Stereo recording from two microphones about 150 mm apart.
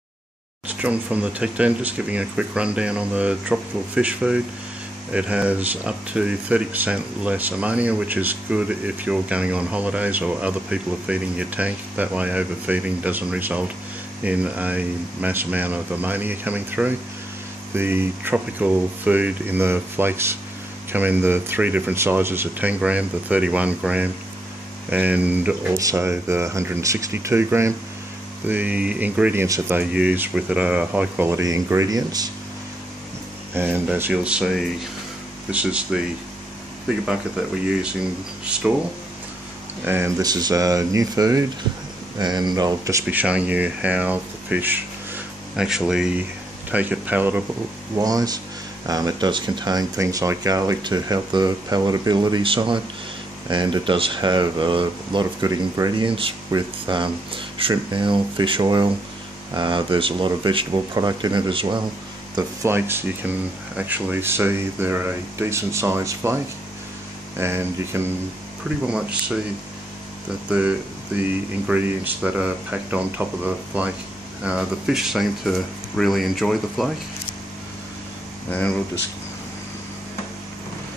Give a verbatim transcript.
It's John from the Tech Den, just giving you a quick rundown on the tropical fish food. It has up to thirty percent less ammonia, which is good if you're going on holidays or other people are feeding your tank. That way overfeeding doesn't result in a mass amount of ammonia coming through. The tropical food in the flakes come in the three different sizes of ten gram, the thirty-one gram and also the one hundred sixty-two gram. The ingredients that they use with it are high quality ingredients, and as you'll see, this is the bigger bucket that we use in store, and this is a new food, and I'll just be showing you how the fish actually take it palatable wise. Um, it does contain things like garlic to help the palatability side, and it does have a lot of good ingredients with um, shrimp meal, fish oil. Uh, there's a lot of vegetable product in it as well. The flakes, you can actually see they're a decent sized flake, and you can pretty well much see that the the ingredients that are packed on top of the flake, uh, the fish seem to really enjoy the flake. And we'll just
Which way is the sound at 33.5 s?
15° right (ahead or behind).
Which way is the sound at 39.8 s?
15° right (ahead or behind).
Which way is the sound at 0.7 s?
10° right (ahead or behind).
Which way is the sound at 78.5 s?
10° left (ahead or behind).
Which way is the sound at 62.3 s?
20° right (ahead or behind).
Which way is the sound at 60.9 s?
30° right (ahead or behind).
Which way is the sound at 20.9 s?
15° right (ahead or behind).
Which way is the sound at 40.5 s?
25° right (ahead or behind).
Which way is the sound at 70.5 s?
10° right (ahead or behind).